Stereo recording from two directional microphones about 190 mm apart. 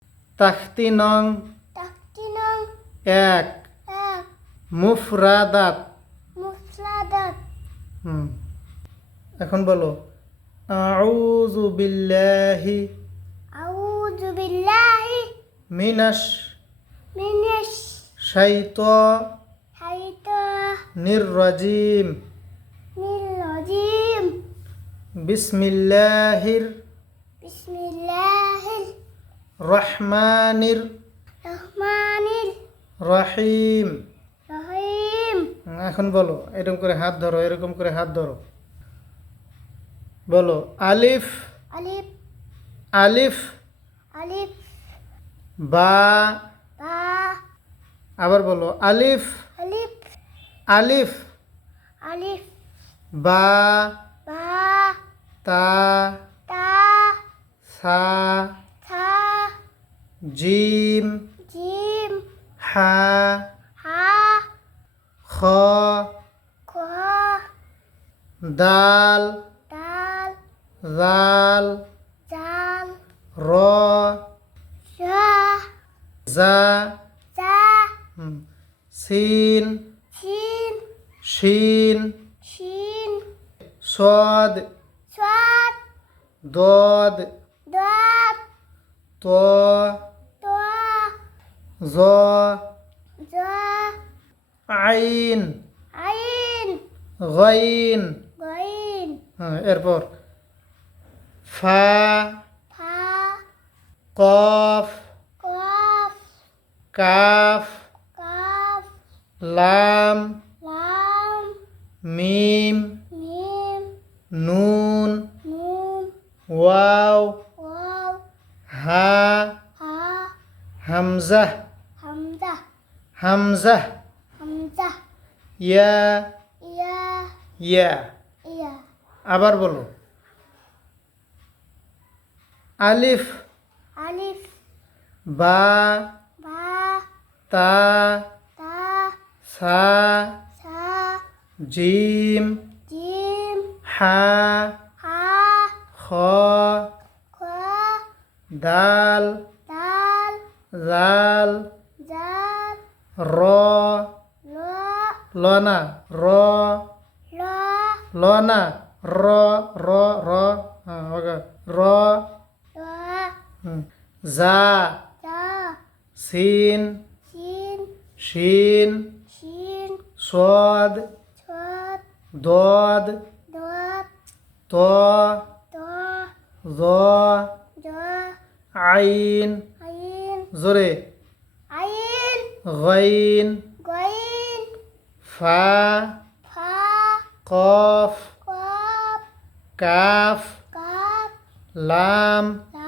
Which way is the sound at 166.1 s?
10° left (ahead or behind).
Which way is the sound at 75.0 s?
5° right (ahead or behind).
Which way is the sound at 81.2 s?
15° left (ahead or behind).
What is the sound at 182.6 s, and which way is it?
Mantra, 10° left (ahead or behind).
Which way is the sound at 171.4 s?
15° right (ahead or behind).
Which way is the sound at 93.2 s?
10° right (ahead or behind).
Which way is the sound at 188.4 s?
25° right (ahead or behind).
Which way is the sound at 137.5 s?
10° left (ahead or behind).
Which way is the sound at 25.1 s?
10° left (ahead or behind).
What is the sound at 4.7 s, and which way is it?
Mantra, 10° left (ahead or behind).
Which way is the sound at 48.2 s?
15° left (ahead or behind).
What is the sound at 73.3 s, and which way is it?
Mantra, 20° left (ahead or behind).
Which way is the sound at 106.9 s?
5° left (ahead or behind).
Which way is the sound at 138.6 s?
15° right (ahead or behind).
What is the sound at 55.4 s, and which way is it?
Speech, 15° left (ahead or behind).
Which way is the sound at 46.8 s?
10° right (ahead or behind).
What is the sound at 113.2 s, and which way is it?
Child singing, 20° right (ahead or behind).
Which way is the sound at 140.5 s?
15° right (ahead or behind).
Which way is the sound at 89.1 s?
10° left (ahead or behind).